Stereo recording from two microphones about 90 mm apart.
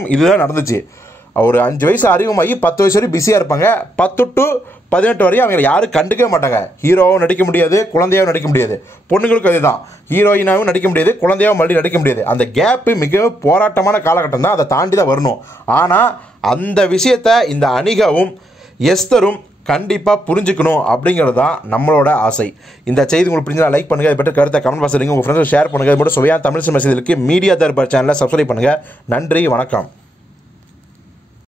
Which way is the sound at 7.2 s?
15° left (ahead or behind).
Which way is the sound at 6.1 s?
30° left (ahead or behind).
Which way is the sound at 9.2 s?
15° left (ahead or behind).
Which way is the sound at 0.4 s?
25° left (ahead or behind).